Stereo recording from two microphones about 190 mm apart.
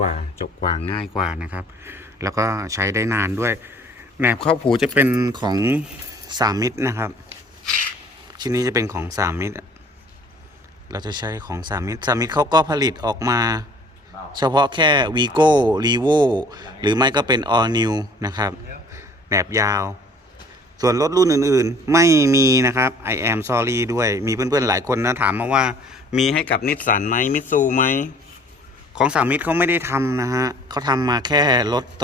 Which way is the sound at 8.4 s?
20° right (ahead or behind).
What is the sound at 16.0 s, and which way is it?
A man's voice, 25° right (ahead or behind).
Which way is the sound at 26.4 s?
65° left (ahead or behind).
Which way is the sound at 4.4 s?
5° left (ahead or behind).